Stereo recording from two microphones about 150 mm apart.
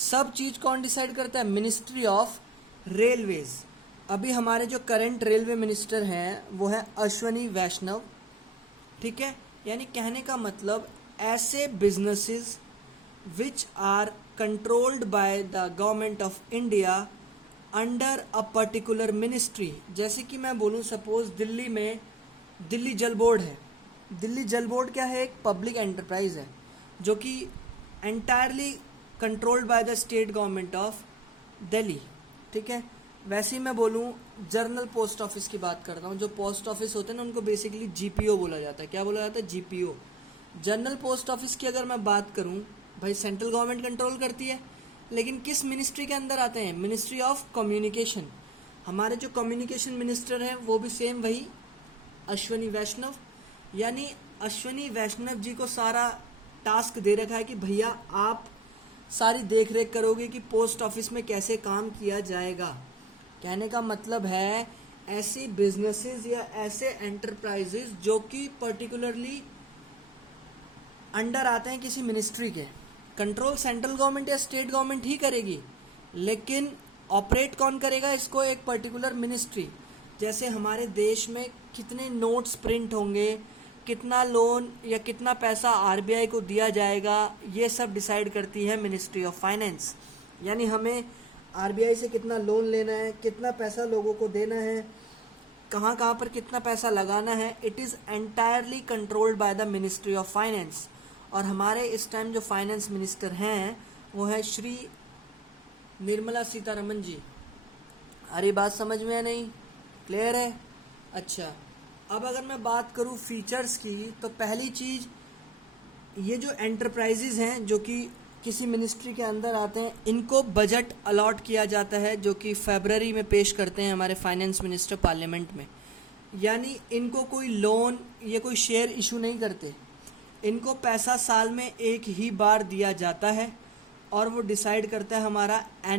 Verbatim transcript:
सब चीज कौन डिसाइड करता है? Ministry of railways. अभी हमारे जो करंट रेलवे मिनिस्टर हैं वो है अश्वनी वैष्णव, ठीक है। यानी कहने का मतलब ऐसे businesses which are controlled by the government of India under a particular ministry. जैसे कि मैं बोलूं सपोज दिल्ली में दिल्ली जल बोर्ड है। दिल्ली जल बोर्ड क्या है? एक पब्लिक एंटरप्राइज है जो कि entirely controlled by the state government of Delhi, ठीक है। वैसे ही मैं बोलूं जर्नल पोस्ट ऑफिस की बात करता हूं। जो पोस्ट ऑफिस होते हैं ना उनको बेसिकली जीपीओ बोला जाता है। क्या बोला जाता है? जीपीओ। जनरल पोस्ट ऑफिस की अगर मैं बात करूं, भाई सेंट्रल गवर्नमेंट कंट्रोल करती है, लेकिन किस मिनिस्ट्री के अंदर आते हैं? Ministry of communication. हमारे जो कम्युनिकेशन मिनिस्टर हैं वो भी सेम वही अश्वनी वैष्णव। यानी अश्वनी वैष्णव जी को सारा टास्क दे रखा है कि भैया आप सारी देख रेख करोगे कि पोस्ट ऑफिस में कैसे काम किया जाएगा। कहने का मतलब है ऐसी बिजनेसेस या ऐसे एंटरप्राइजेस जो कि पर्टिकुलरली अंडर आते हैं किसी मिनिस्ट्री के। कंट्रोल सेंट्रल गवर्नमेंट या स्टेट गवर्नमेंट ही करेगी, लेकिन ऑपरेट कौन करेगा इसको? एक पर्टिकुलर मिनिस्ट्री। जैसे हमारे देश में कितने नोट्स प्रिंट होंगे, कितना लोन या कितना पैसा आरबीआई को दिया जाएगा, ये सब डिसाइड करती है मिनिस्ट्री ऑफ फाइनेंस। यानी हमें आरबीआई से कितना लोन लेना है, कितना पैसा लोगों को देना है, कहाँ कहाँ पर कितना पैसा लगाना है, it is entirely controlled by the ministry of finance. और हमारे इस टाइम जो फाइनेंस मिनिस्टर हैं वो है श्री निर्मला सीतारमन जी। अरे बात समझ में नहीं? क्लियर है? अच्छा, अब अगर मैं बात करूं फीचर्स की, तो पहली चीज ये जो एंटरप्राइजेज हैं जो कि किसी मिनिस्ट्री के अंदर आते हैं, इनको बजट अलॉट किया जाता है जो कि फरवरी में पेश करते हैं हमारे फाइनेंस मिनिस्टर पार्लियामेंट में। यानी इनको कोई लोन या कोई शेयर इशू नहीं करते, इनको पैसा साल में एक ही बार दिया जाता है और वो डिसाइड करता है हमारा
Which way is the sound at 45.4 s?
55° right (ahead or behind).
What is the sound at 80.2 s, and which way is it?
A woman's voice, 50° right (ahead or behind).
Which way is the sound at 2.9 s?
50° right (ahead or behind).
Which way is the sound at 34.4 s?
20° right (ahead or behind).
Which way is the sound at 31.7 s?
45° right (ahead or behind).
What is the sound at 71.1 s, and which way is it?
A woman's voice, 30° right (ahead or behind).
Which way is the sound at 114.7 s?
40° right (ahead or behind).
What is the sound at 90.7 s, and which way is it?
Speech, 45° right (ahead or behind).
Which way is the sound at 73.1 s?
45° right (ahead or behind).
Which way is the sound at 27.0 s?
55° right (ahead or behind).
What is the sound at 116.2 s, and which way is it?
Speech, 70° right (ahead or behind).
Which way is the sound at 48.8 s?
60° right (ahead or behind).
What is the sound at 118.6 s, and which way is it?
A woman's voice, 25° right (ahead or behind).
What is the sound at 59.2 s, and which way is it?
A woman's voice, 30° right (ahead or behind).